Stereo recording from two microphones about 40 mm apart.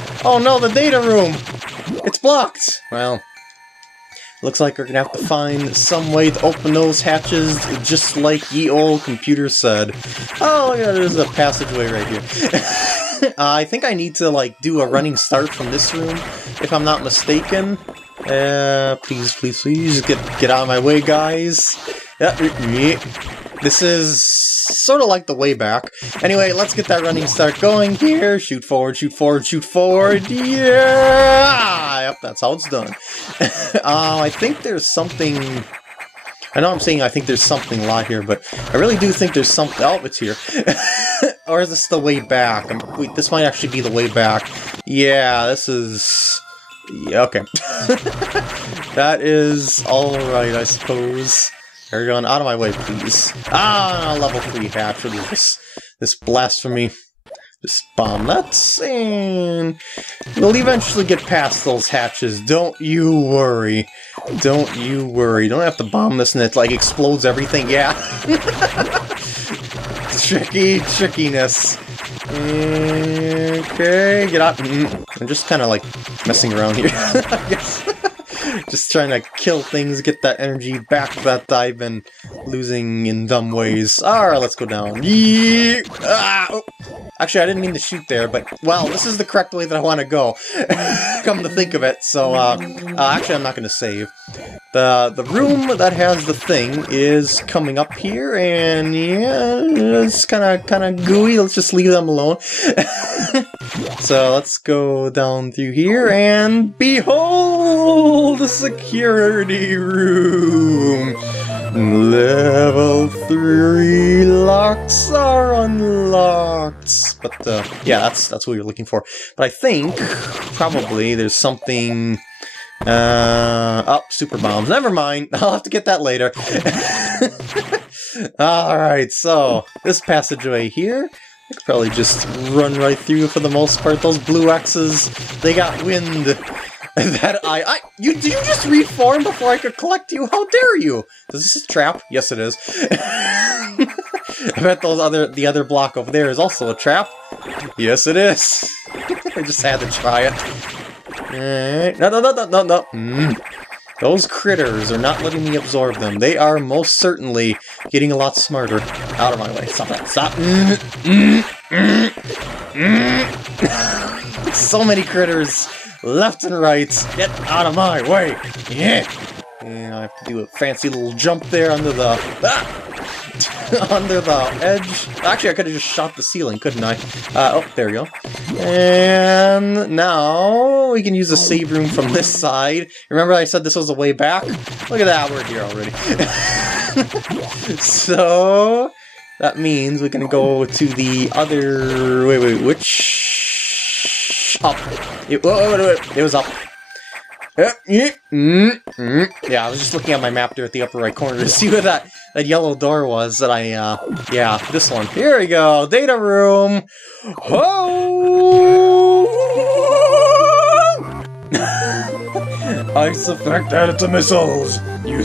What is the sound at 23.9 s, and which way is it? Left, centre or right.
Speech, left.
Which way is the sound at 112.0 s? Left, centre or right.
Left.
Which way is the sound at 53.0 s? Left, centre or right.
Left.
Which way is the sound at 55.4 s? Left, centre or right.
Left.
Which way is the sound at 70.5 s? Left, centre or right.
Left.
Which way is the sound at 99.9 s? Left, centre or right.
Left.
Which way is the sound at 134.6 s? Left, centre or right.
Left.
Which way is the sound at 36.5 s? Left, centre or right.
Left.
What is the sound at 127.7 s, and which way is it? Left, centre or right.
Speech, left.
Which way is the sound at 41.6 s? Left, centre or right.
Left.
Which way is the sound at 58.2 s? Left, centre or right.
Left.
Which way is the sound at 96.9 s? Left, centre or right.
Left.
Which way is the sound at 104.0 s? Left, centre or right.
Left.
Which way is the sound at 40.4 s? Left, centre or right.
Left.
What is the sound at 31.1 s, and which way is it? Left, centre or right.
Speech, left.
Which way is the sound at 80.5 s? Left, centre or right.
Left.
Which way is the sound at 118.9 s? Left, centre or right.
Left.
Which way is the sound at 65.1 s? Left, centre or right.
Left.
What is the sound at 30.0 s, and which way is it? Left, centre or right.
Speech, centre.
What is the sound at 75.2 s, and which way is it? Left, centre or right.
Speech, left.